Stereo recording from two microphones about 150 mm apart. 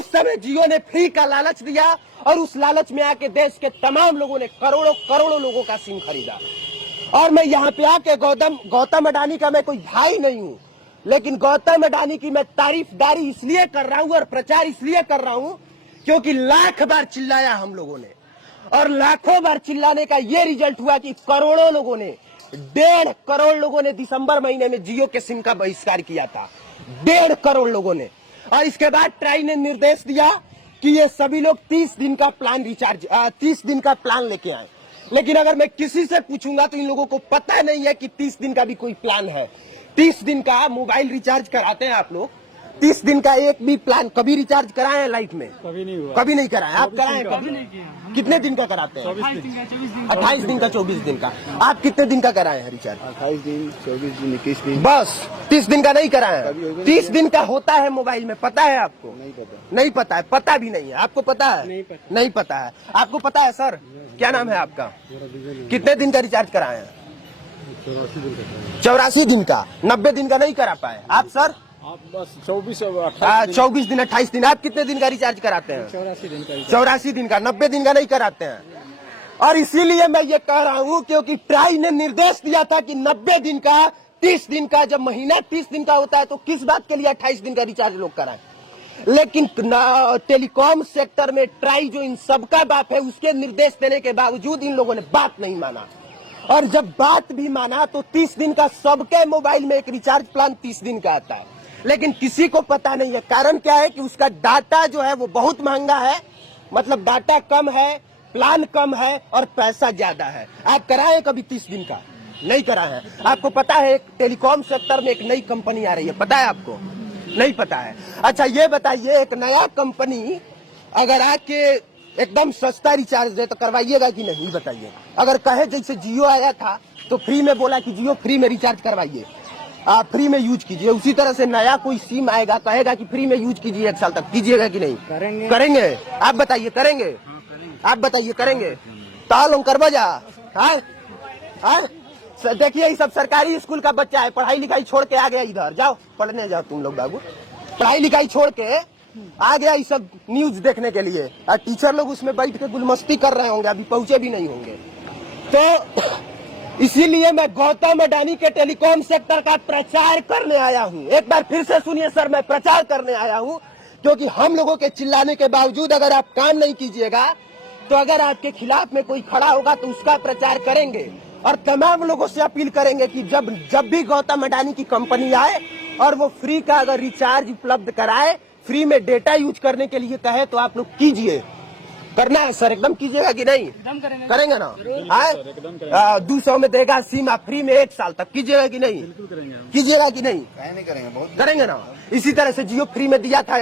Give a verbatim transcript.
समय जियो ने फ्री का लालच दिया और उस लालच में आके देश के तमाम लोगों ने करोड़ों करोड़ों लोगों का सिम खरीदा। और मैं यहाँ पे आके गौतम गौतम अडानी का मैं कोई भाई नहीं हूँ, लेकिन गौतम अडानी की मैं तारीफदारी इसलिए कर रहा हूँ और प्रचार इसलिए कर रहा हूँ क्योंकि लाख बार चिल्लाया हम लोगों ने, और लाखों बार चिल्लाने का ये रिजल्ट हुआ कि करोड़ों लोगों ने, डेढ़ करोड़ लोगों ने दिसंबर महीने में जियो के सिम का बहिष्कार किया था, डेढ़ करोड़ लोगों ने। और इसके बाद ट्राई ने निर्देश दिया कि ये सभी लोग तीस दिन का प्लान रिचार्ज तीस दिन का प्लान लेके आए। लेकिन अगर मैं किसी से पूछूंगा तो इन लोगों को पता नहीं है कि तीस दिन का भी कोई प्लान है। तीस दिन का मोबाइल रिचार्ज कराते हैं आप लोग, तीस दिन का एक भी प्लान कभी रिचार्ज कराए हैं लाइफ में? कभी नहीं हुआ। कभी नहीं कराए? आप कराए कभी? कितने दिन का कराते हैं? अट्ठाईस दिन का, चौबीस दिन का। आप कितने दिन का कराए हैं रिचार्ज? अट्ठाईस दिन, चौबीस दिन, इक्कीस दिन, बस। तीस दिन का नहीं कराए हैं? तीस दिन का होता है मोबाइल में, पता है आपको? नहीं पता। नहीं पता है? पता भी नहीं है आपको? पता है? नहीं पता। नहीं पता है आपको? पता है सर? क्या नाम है आपका? कितने दिन का रिचार्ज कराए हैं? चौरासी दिन का। नब्बे दिन का नहीं करा पाए आप सर? आप बस चौबीस चौबीस दिन, अट्ठाईस दिन। आप कितने दिन का रिचार्ज कराते हैं? चौरासी दिन का। चौरासी दिन का। नब्बे दिन का नहीं कराते हैं। और इसीलिए मैं ये कह रहा हूँ क्योंकि ट्राई ने निर्देश दिया था कि नब्बे दिन का, तीस दिन का। जब महीना तीस दिन का होता है तो किस बात के लिए अट्ठाईस दिन का रिचार्ज लोग कराएं? लेकिन टेलीकॉम सेक्टर में ट्राई जो इन सबका बाप है, उसके निर्देश देने के बावजूद इन लोगों ने बात नहीं माना। और जब बात भी माना तो तीस दिन का, सबके मोबाइल में एक रिचार्ज प्लान तीस दिन का आता है, लेकिन किसी को पता नहीं है। कारण क्या है कि उसका डाटा जो है वो बहुत महंगा है, मतलब डाटा कम है, प्लान कम है और पैसा ज्यादा है। आप कराए कभी तीस दिन का? नहीं कराए हैं। आपको पता है एक टेलीकॉम सेक्टर में एक नई कंपनी आ रही है, पता है आपको? नहीं पता है। अच्छा ये बताइए, एक नया कंपनी अगर आके एकदम सस्ता रिचार्ज दे तो करवाइएगा कि नहीं? बताइए। अगर कहे जैसे जियो आया था तो फ्री में बोला कि जियो फ्री में रिचार्ज करवाइए, आप फ्री में यूज कीजिए, उसी तरह से नया कोई सिम आएगा कहेगा कि फ्री में यूज कीजिए एक साल तक, कीजिएगा कि नहीं? करेंगे। करेंगे? आप बताइए करेंगे? हाँ, करेंगे। आप बताइए करेंगे? ताल कर बजा। देखिए ये सब सरकारी स्कूल का बच्चा है, पढ़ाई लिखाई छोड़ के आ गया इधर। जाओ पढ़ने जाओ तुम लोग बाबू, पढ़ाई लिखाई छोड़ के आ गया ये सब न्यूज देखने के लिए, और टीचर लोग उसमें बैठ के गुलमस्ती कर रहे होंगे, अभी पहुंचे भी नहीं होंगे। तो इसीलिए मैं गौतम अडानी के टेलीकॉम सेक्टर का प्रचार करने आया हूं। एक बार फिर से सुनिए सर, मैं प्रचार करने आया हूं क्योंकि हम लोगों के चिल्लाने के बावजूद अगर आप काम नहीं कीजिएगा तो अगर आपके खिलाफ में कोई खड़ा होगा तो उसका प्रचार करेंगे। और तमाम लोगों से अपील करेंगे कि जब जब भी गौतम अडानी की कंपनी आए और वो फ्री का अगर रिचार्ज उपलब्ध कराए, फ्री में डेटा यूज करने के लिए कहे तो आप लोग कीजिए। करना है सर? एकदम कीजिएगा कि नहीं? एकदम करेंगे। करेंगे ना? दो सौ में देगा सिम आप फ्री में एक साल तक, कीजिएगा कि नहीं? कीजिएगा कि नहीं? नहीं करेंगे, बहुत करेंगे ना। इसी तरह से जियो फ्री में दिया था।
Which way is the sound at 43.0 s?
20° right (ahead or behind).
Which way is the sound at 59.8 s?
20° right (ahead or behind).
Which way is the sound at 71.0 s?
25° right (ahead or behind).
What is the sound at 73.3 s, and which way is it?
Speech, centre (ahead or behind).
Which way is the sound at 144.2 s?
25° right (ahead or behind).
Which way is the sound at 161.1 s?
30° right (ahead or behind).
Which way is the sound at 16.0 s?
65° right (ahead or behind).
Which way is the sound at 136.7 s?
15° right (ahead or behind).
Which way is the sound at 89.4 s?
35° right (ahead or behind).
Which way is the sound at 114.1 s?
25° right (ahead or behind).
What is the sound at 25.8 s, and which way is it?
A man's voice, 65° right (ahead or behind).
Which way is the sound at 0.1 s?
65° right (ahead or behind).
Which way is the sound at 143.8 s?
45° right (ahead or behind).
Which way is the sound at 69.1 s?
30° left (ahead or behind).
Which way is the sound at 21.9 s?
50° right (ahead or behind).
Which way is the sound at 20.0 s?
70° right (ahead or behind).